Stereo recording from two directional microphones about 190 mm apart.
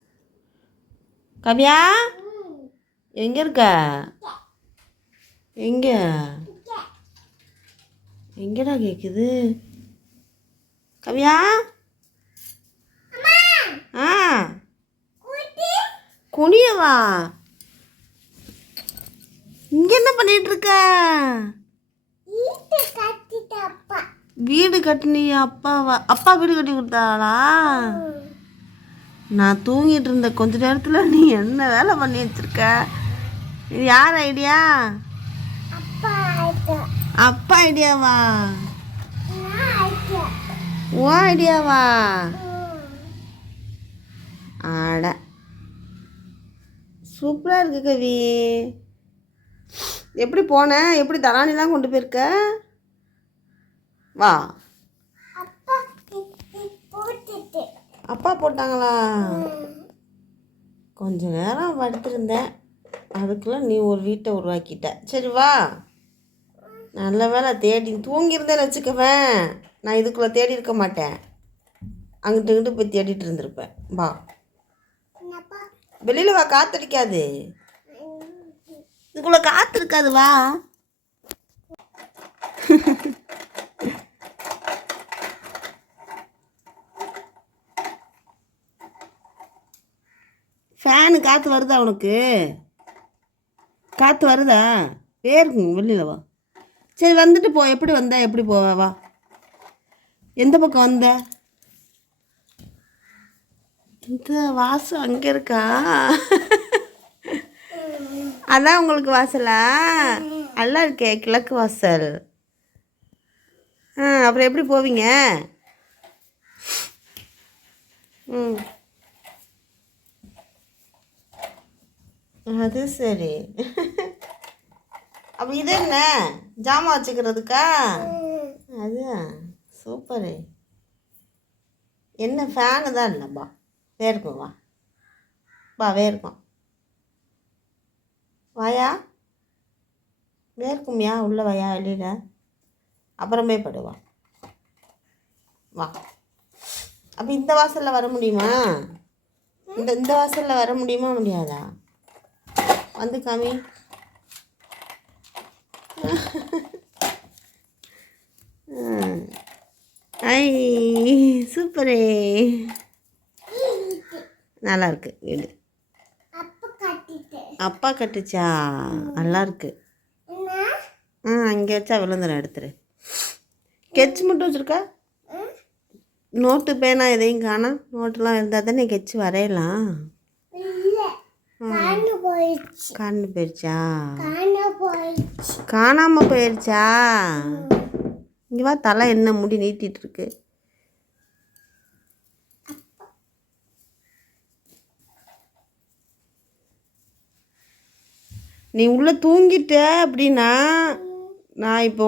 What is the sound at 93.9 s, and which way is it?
Speech, 40° right (ahead or behind).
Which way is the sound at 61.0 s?
15° right (ahead or behind).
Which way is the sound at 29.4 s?
Centre (ahead or behind).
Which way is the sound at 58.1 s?
20° right (ahead or behind).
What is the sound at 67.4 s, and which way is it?
Speech, 25° right (ahead or behind).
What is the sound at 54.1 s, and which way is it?
Speech, centre (ahead or behind).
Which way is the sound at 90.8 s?
40° right (ahead or behind).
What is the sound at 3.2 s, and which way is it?
A woman's voice, 5° right (ahead or behind).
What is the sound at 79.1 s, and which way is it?
A child's voice, 10° right (ahead or behind).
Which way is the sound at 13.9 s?
Centre (ahead or behind).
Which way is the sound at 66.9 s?
20° right (ahead or behind).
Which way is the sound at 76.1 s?
25° right (ahead or behind).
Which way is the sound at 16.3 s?
5° right (ahead or behind).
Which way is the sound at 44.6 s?
15° left (ahead or behind).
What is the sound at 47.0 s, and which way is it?
Speech, 5° left (ahead or behind).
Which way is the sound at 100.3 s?
45° right (ahead or behind).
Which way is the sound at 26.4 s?
5° right (ahead or behind).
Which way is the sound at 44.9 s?
15° left (ahead or behind).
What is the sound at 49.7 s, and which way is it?
Speech, centre (ahead or behind).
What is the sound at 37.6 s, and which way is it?
A woman's voice, 40° right (ahead or behind).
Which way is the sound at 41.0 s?
Centre (ahead or behind).